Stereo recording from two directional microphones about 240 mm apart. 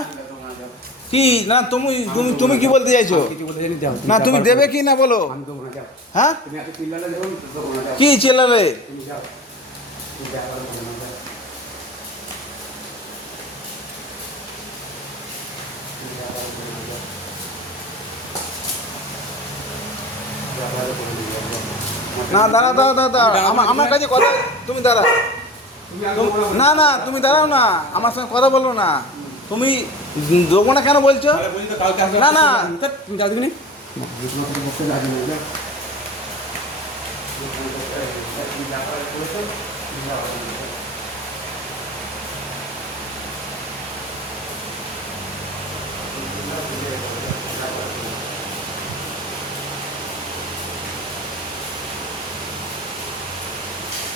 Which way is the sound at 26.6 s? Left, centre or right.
Left.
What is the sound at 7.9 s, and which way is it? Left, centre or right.
A man's voice, left.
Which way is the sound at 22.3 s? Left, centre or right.
Left.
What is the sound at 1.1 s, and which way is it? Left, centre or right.
A man's voice, left.